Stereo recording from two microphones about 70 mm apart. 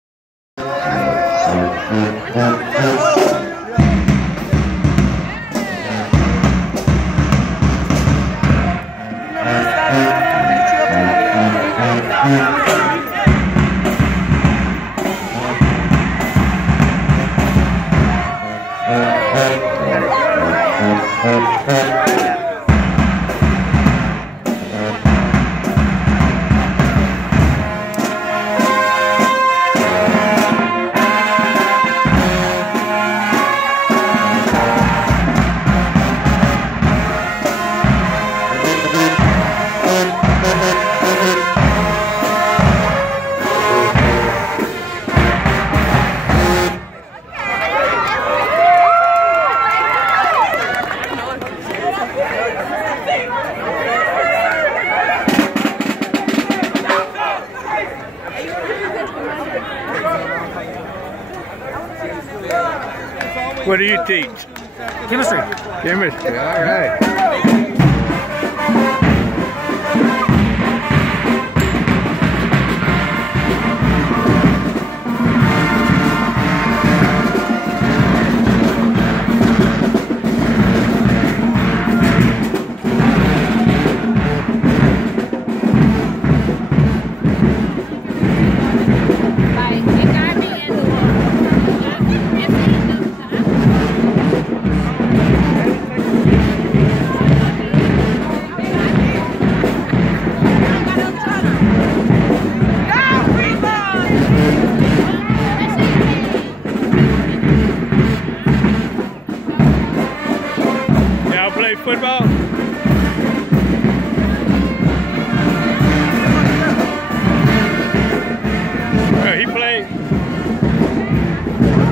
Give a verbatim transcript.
What do you teach? Chemistry. Chemistry, all right. Football? Oh, he played.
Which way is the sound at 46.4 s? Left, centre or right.
Centre.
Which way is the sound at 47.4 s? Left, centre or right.
Centre.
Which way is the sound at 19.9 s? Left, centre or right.
Centre.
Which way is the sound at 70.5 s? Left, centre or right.
Centre.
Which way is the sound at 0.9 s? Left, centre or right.
Centre.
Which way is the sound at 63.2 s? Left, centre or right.
Left.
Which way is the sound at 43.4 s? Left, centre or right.
Centre.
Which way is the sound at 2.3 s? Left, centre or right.
Centre.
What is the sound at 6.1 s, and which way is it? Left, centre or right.
Music, centre.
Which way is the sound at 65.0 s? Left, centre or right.
Left.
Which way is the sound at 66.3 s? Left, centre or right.
Left.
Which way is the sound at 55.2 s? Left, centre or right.
Centre.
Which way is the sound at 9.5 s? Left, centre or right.
Centre.